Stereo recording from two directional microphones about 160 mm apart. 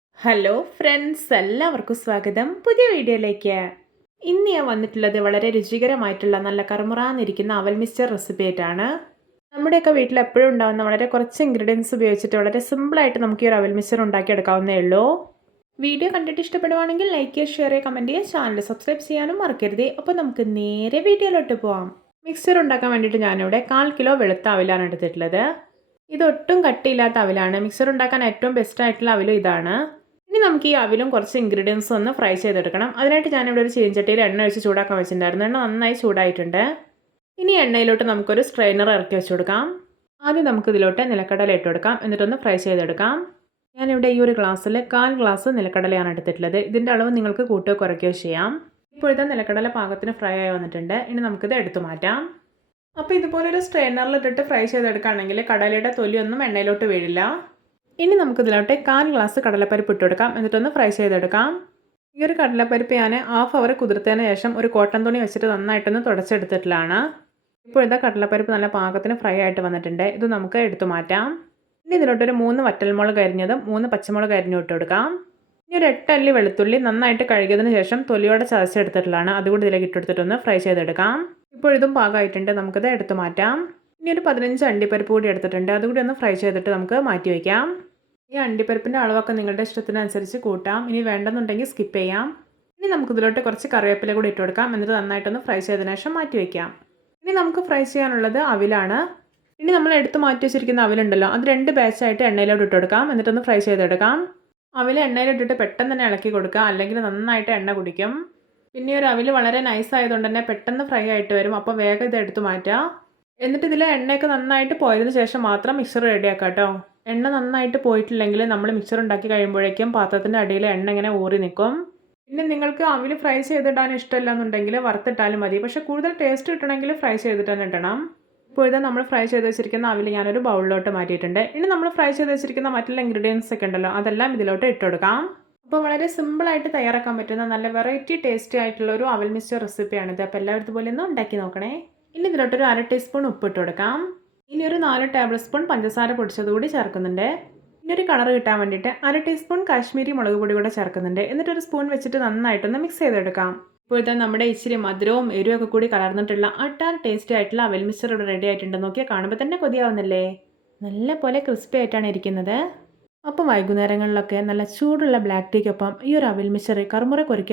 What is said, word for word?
Hello friends, എല്ലാവർക്കും സ്വാഗതം പുതിയ വീഡിയോയിലേക്ക്. ഇന്ന് ഞാൻ വന്നിട്ടുള്ളത് വളരെ രുചികരമായിട്ടുള്ള നല്ല കറുമുറാന്നിരിക്കുന്ന അവൽ മിക്സ്ചർ റെസിപ്പി ആയിട്ടാണ്. നമ്മുടെയൊക്കെ വീട്ടിൽ എപ്പോഴും ഉണ്ടാകുന്ന വളരെ കുറച്ച് ഇൻഗ്രീഡിയൻസ് ഉപയോഗിച്ചിട്ട് വളരെ സിമ്പിളായിട്ട് നമുക്ക് ഈ ഒരു അവൽ മിക്സ്ചർ ഉണ്ടാക്കിയെടുക്കാവുന്നേ ഉള്ളൂ. വീഡിയോ കണ്ടിട്ട് ഇഷ്ടപ്പെടുവാണെങ്കിൽ ലൈക്ക് ചെയ്യുക, ഷെയർ ചെയ്യുക, കമൻറ്റ് ചെയ്യുക, ചാനൽ സബ്സ്ക്രൈബ് ചെയ്യാനും മറക്കരുത്. അപ്പോൾ നമുക്ക് നേരെ വീഡിയോയിലോട്ട് പോവാം. മിക്സ്ചർ ഉണ്ടാക്കാൻ വേണ്ടിയിട്ട് ഞാനിവിടെ കാൽ കിലോ വെളുത്ത അവിലാണ് എടുത്തിട്ടുള്ളത്. ഇതൊട്ടും കട്ടിയില്ലാത്ത അവിലാണ്. മിക്സ്ചർ ഉണ്ടാക്കാൻ ഏറ്റവും ബെസ്റ്റ് ആയിട്ടുള്ള അവിലും ഇതാണ്. ഇനി നമുക്ക് ഈ അവിലും കുറച്ച് ഇൻഗ്രീഡിയൻസ് ഒന്ന് ഫ്രൈ ചെയ്തെടുക്കണം. അതിനായിട്ട് ഞാനിവിടെ ഒരു ചീനച്ചട്ടിയിൽ എണ്ണ ഒഴിച്ച് ചൂടാക്കാൻ വെച്ചിട്ടുണ്ടായിരുന്നു. എണ്ണ നന്നായി ചൂടായിട്ടുണ്ട്. ഇനി എണ്ണയിലോട്ട് നമുക്കൊരു സ്ട്രെയിനർ ഇറക്കി വെച്ച് കൊടുക്കാം. ആദ്യം നമുക്കിതിലോട്ട് നിലക്കടല ഇട്ട് കൊടുക്കാം. എന്നിട്ടൊന്ന് ഫ്രൈ ചെയ്തെടുക്കാം. ഞാനിവിടെ ഈ ഒരു ഗ്ലാസ്സിൽ കാൽ ഗ്ലാസ് നിലക്കടലയാണ് എടുത്തിട്ടുള്ളത്. ഇതിൻ്റെ അളവ് നിങ്ങൾക്ക് കൂട്ടുകയോ കുറയ്ക്കുകയോ ചെയ്യാം. ഇപ്പോഴത്തെ നിലക്കടല പാകത്തിന് ഫ്രൈ ആയി വന്നിട്ടുണ്ട്. ഇനി നമുക്കിത് എടുത്തു മാറ്റാം. അപ്പോൾ ഇതുപോലൊരു സ്ട്രെയിനറിലിട്ടിട്ട് ഫ്രൈ ചെയ്തെടുക്കുകയാണെങ്കിൽ കടലയുടെ തൊലിയൊന്നും എണ്ണയിലോട്ട് വീഴില്ല. ഇനി നമുക്കിതിലോട്ട് കാൽ ഗ്ലാസ് കടലപ്പരിപ്പ് ഇട്ട് കൊടുക്കാം. എന്നിട്ടൊന്ന് ഫ്രൈ ചെയ്തെടുക്കാം. ഈ ഒരു കടലപ്പരിപ്പ് ഞാൻ ഹാഫ് അവർ കുതിർത്തതിന് ശേഷം ഒരു കോട്ടൺ തുണി വെച്ചിട്ട് നന്നായിട്ടൊന്ന് തുടച്ചെടുത്തിട്ടുള്ളതാണ്. ഇപ്പോഴത്തെ കടലപ്പരിപ്പ് നല്ല പാകത്തിന് ഫ്രൈ ആയിട്ട് വന്നിട്ടുണ്ട്. ഇത് നമുക്ക് എടുത്തു മാറ്റാം. ഇനി ഇതിലോട്ടൊരു മൂന്ന് വറ്റൽമുളക് അരിഞ്ഞതും മൂന്ന് പച്ചമുളക് അരിഞ്ഞും ഇട്ട് കൊടുക്കാം. ഇനി ഒരു എട്ടല്ലി വെളുത്തുള്ളി നന്നായിട്ട് കഴുകിയതിന് ശേഷം തൊലിയോടെ ചതച്ചെടുത്തിട്ടുള്ളതാണ്. അതുകൂടി ഇതിലേക്ക് ഇട്ടെടുത്തിട്ടൊന്ന് ഫ്രൈ ചെയ്തെടുക്കാം. ഇപ്പോൾ ഇതും പാകമായിട്ടുണ്ട്. നമുക്കിത് എടുത്തു മാറ്റാം. ഇനി ഒരു പതിനഞ്ച് അണ്ടിപ്പരിപ്പ് കൂടി എടുത്തിട്ടുണ്ട്. അതുകൂടി ഒന്ന് ഫ്രൈ ചെയ്തിട്ട് നമുക്ക് മാറ്റി വയ്ക്കാം. ഈ അണ്ടിപ്പരിപ്പിൻ്റെ അളവൊക്കെ നിങ്ങളുടെ ഇഷ്ടത്തിനനുസരിച്ച് കൂട്ടാം. ഇനി വേണ്ടെന്നുണ്ടെങ്കിൽ സ്കിപ്പ് ചെയ്യാം. ഇനി നമുക്കിതിലോട്ട് കുറച്ച് കറിവേപ്പില കൂടി ഇട്ട് കൊടുക്കാം. എന്നിട്ട് നന്നായിട്ടൊന്ന് ഫ്രൈ ചെയ്തതിന് ശേഷം മാറ്റി വയ്ക്കാം. ഇനി നമുക്ക് ഫ്രൈ ചെയ്യാനുള്ളത് അവിലാണ്. ഇനി നമ്മൾ എടുത്ത് മാറ്റി വെച്ചിരിക്കുന്ന അവിലുണ്ടല്ലോ, അത് രണ്ട് ബാച്ചായിട്ട് എണ്ണയിലോട്ട് ഇട്ട് കൊടുക്കാം. എന്നിട്ടൊന്ന് ഫ്രൈ ചെയ്തെടുക്കാം. അവിൽ എണ്ണയിലിട്ടിട്ട് പെട്ടെന്ന് തന്നെ ഇളക്കി കൊടുക്കുക, അല്ലെങ്കിൽ നന്നായിട്ട് എണ്ണ കുടിക്കും. പിന്നെ ഒരു അവിൽ വളരെ നൈസ് ആയതുകൊണ്ട് തന്നെ പെട്ടെന്ന് ഫ്രൈ ആയിട്ട് വരും. അപ്പോൾ വേഗം ഇത് എടുത്ത് മാറ്റാം. എന്നിട്ട് ഇതിലെ എണ്ണയൊക്കെ നന്നായിട്ട് പോയതിന് ശേഷം മാത്രം മിക്സർ റെഡിയാക്കാം കേട്ടോ. എണ്ണ നന്നായിട്ട് പോയിട്ടില്ലെങ്കിൽ നമ്മൾ മിക്സർ ഉണ്ടാക്കി കഴിയുമ്പോഴേക്കും പാത്രത്തിൻ്റെ അടിയിൽ എണ്ണ ഇങ്ങനെ ഊറി നിൽക്കും. പിന്നെ നിങ്ങൾക്ക് അവിൽ ഫ്രൈ ചെയ്തിടാൻ ഇഷ്ടമില്ല എന്നുണ്ടെങ്കിൽ വറുത്തിട്ടാലും മതി. പക്ഷേ കൂടുതൽ ടേസ്റ്റ് കിട്ടണമെങ്കിൽ ഫ്രൈ ചെയ്തിട്ട് തന്നെ ഇടണം. ഇപ്പോൾ ഇതാ നമ്മൾ ഫ്രൈ ചെയ്ത് വെച്ചിരിക്കുന്ന അവിൽ ഞാനൊരു ബൗളിലോട്ട് മാറ്റിയിട്ടുണ്ട്. ഇനി നമ്മൾ ഫ്രൈ ചെയ്ത് വെച്ചിരിക്കുന്ന മറ്റുള്ള ഇൻഗ്രീഡിയൻസ് ഒക്കെ ഉണ്ടല്ലോ, അതെല്ലാം ഇതിലോട്ട് ഇട്ട് കൊടുക്കാം. അപ്പോൾ വളരെ സിമ്പിളായിട്ട് തയ്യാറാക്കാൻ പറ്റുന്ന നല്ല വെറൈറ്റി ടേസ്റ്റി ആയിട്ടുള്ള ഒരു അവൽ മിക്സ്ചർ റെസിപ്പിയാണിത്. അപ്പോൾ എല്ലാവരും പോലെ ഒന്ന് ഉണ്ടാക്കി നോക്കണേ. ഇനി ഇതിലോട്ടൊരു അര ടീസ്പൂൺ ഉപ്പ് ഇട്ട് കൊടുക്കാം. ഇനി ഒരു നാല് ടേബിൾ സ്പൂൺ പഞ്ചസാര പൊടിച്ചത് കൂടി ചേർക്കുന്നുണ്ട്. ഇനി ഒരു കളർ കിട്ടാൻ വേണ്ടിയിട്ട് അര ടീസ്പൂൺ കാശ്മീരി മുളക് പൊടി കൂടെ ചേർക്കുന്നുണ്ട്. എന്നിട്ടൊരു സ്പൂൺ വെച്ചിട്ട് നന്നായിട്ടൊന്ന് മിക്സ് ചെയ്തെടുക്കാം. ഇപ്പോഴത്തെ നമ്മുടെ ഇച്ചിരി മധുരവും എരിവൊക്കെ കൂടി കലർന്നിട്ടുള്ള അട്ടാർ ടേസ്റ്റി ആയിട്ടുള്ള അവൽ മിക്സ്ചർ ഇവിടെ റെഡി ആയിട്ടുണ്ട്. നോക്കിയാൽ കാണുമ്പോൾ തന്നെ കൊതിയാവുന്നില്ലേ? നല്ല പോലെ ക്രിസ്പി ആയിട്ടാണ് ഇരിക്കുന്നത്. അപ്പോൾ വൈകുന്നേരങ്ങളിലൊക്കെ നല്ല ചൂടുള്ള ബ്ലാക്ക് ടീക്കൊപ്പം ഈ ഒരു അവൽ മിക്സ്ചർ കറുമുറ കൊറിക്കാൻ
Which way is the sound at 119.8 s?
25° right (ahead or behind).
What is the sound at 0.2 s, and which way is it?
Speech, 25° right (ahead or behind).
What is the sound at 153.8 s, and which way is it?
A woman's voice, 30° right (ahead or behind).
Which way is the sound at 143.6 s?
25° right (ahead or behind).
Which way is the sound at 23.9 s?
30° right (ahead or behind).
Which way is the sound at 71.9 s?
20° right (ahead or behind).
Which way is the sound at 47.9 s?
25° right (ahead or behind).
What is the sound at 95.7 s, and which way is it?
A woman's voice, 20° right (ahead or behind).